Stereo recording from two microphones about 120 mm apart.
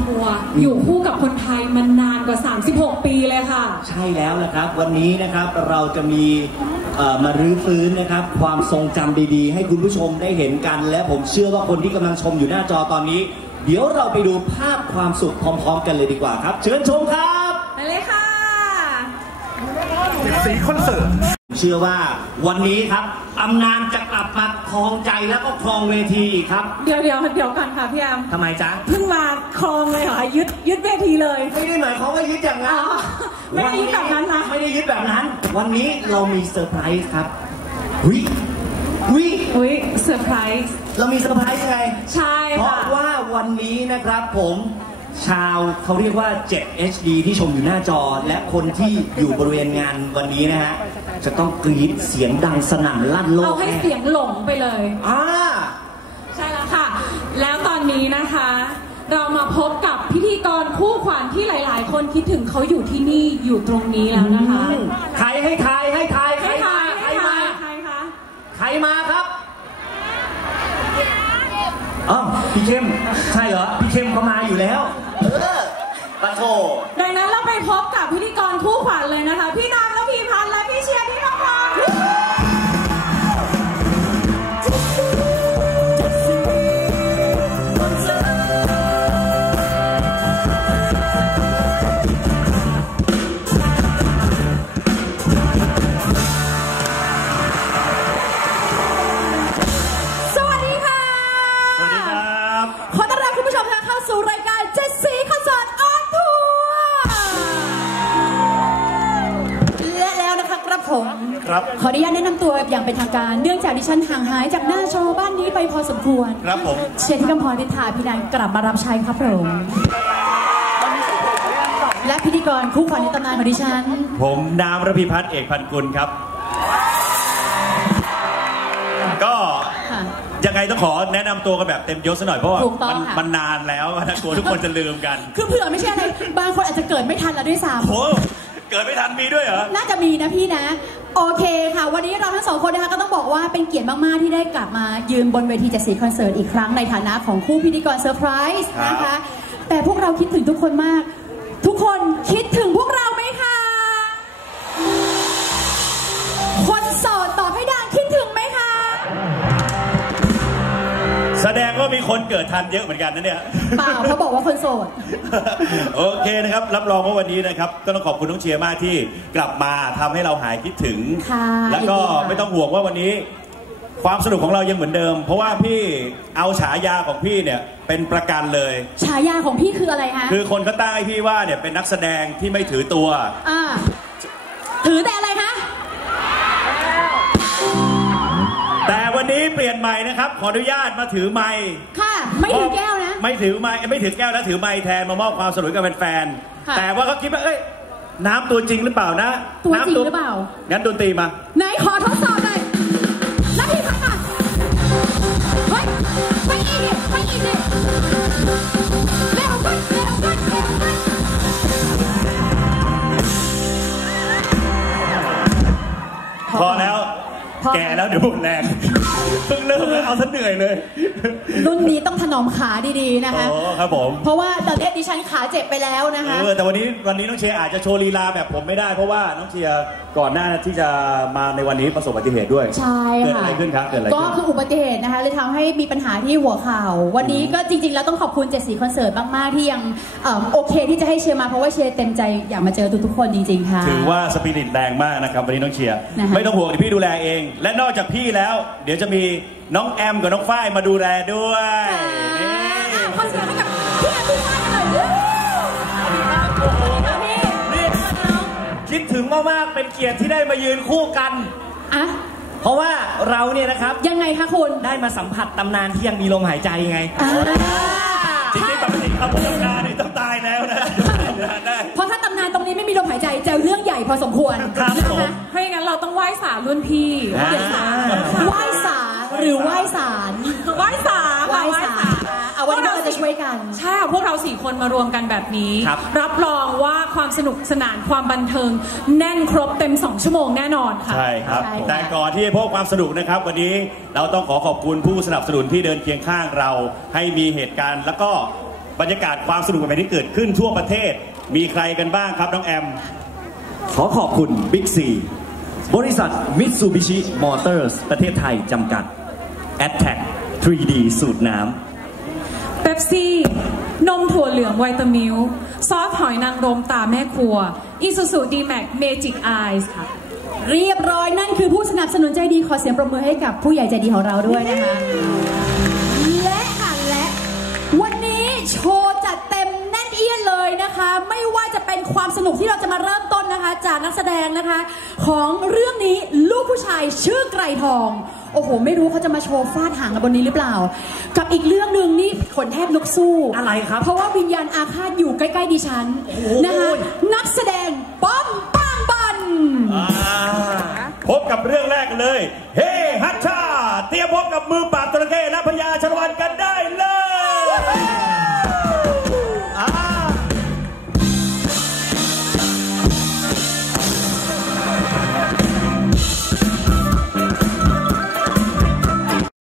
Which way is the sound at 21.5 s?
35° right (ahead or behind).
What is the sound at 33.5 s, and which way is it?
A woman's voice, 40° right (ahead or behind).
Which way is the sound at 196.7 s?
15° right (ahead or behind).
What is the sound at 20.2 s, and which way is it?
Speech, 25° right (ahead or behind).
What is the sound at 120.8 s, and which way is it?
A man's voice, 20° right (ahead or behind).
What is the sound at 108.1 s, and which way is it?
Music, 15° right (ahead or behind).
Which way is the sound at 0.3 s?
40° right (ahead or behind).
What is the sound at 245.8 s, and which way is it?
A man's voice, 15° right (ahead or behind).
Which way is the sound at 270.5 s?
15° right (ahead or behind).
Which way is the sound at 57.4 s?
40° right (ahead or behind).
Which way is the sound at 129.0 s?
20° right (ahead or behind).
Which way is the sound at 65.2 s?
40° right (ahead or behind).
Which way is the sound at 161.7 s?
20° right (ahead or behind).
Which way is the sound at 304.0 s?
20° right (ahead or behind).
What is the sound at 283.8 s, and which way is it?
A woman's voice, 20° right (ahead or behind).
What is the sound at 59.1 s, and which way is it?
A woman's voice, 40° right (ahead or behind).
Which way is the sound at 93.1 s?
20° right (ahead or behind).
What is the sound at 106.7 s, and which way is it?
Cat, 20° right (ahead or behind).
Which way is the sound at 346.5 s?
20° right (ahead or behind).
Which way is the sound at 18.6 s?
30° right (ahead or behind).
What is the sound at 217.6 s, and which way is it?
Speech, 20° right (ahead or behind).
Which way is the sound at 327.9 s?
20° right (ahead or behind).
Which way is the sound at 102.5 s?
20° right (ahead or behind).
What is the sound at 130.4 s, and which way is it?
A man's voice, 20° right (ahead or behind).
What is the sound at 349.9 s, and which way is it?
Mantra, 20° right (ahead or behind).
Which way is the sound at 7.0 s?
40° right (ahead or behind).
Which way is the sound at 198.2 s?
15° right (ahead or behind).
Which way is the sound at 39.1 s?
40° right (ahead or behind).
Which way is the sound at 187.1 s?
15° right (ahead or behind).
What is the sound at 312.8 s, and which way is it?
A woman's voice, 20° right (ahead or behind).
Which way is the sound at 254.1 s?
15° right (ahead or behind).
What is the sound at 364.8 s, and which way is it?
Music, 20° right (ahead or behind).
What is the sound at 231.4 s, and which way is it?
Speech, 25° right (ahead or behind).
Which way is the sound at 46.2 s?
40° right (ahead or behind).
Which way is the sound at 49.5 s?
35° right (ahead or behind).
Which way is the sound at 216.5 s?
20° right (ahead or behind).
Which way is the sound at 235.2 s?
20° right (ahead or behind).